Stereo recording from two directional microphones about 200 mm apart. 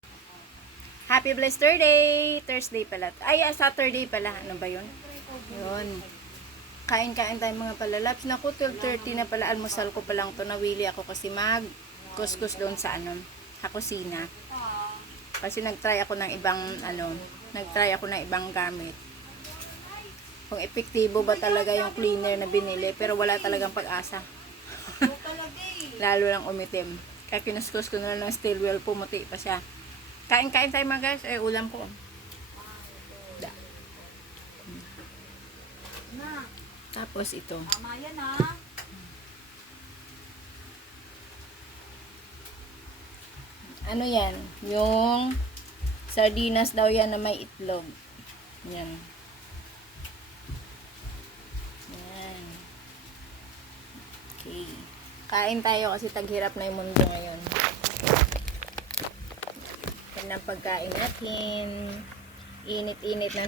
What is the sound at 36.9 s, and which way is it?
Speech, 30° left (ahead or behind).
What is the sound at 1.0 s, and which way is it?
A woman's voice, 15° left (ahead or behind).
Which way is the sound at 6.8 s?
15° left (ahead or behind).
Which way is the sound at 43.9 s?
20° left (ahead or behind).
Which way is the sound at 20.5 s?
15° left (ahead or behind).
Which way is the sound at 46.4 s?
30° left (ahead or behind).